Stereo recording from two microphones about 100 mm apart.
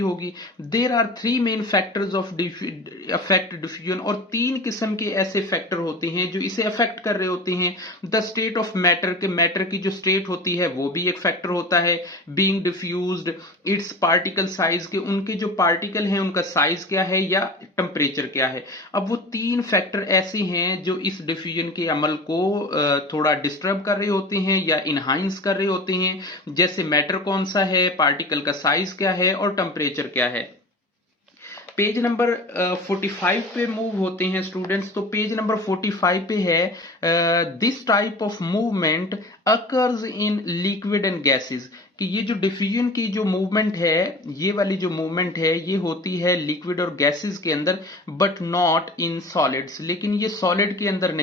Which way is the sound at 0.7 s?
45° left (ahead or behind).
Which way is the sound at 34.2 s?
20° left (ahead or behind).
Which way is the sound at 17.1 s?
30° left (ahead or behind).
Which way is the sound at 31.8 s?
25° left (ahead or behind).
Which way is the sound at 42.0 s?
50° left (ahead or behind).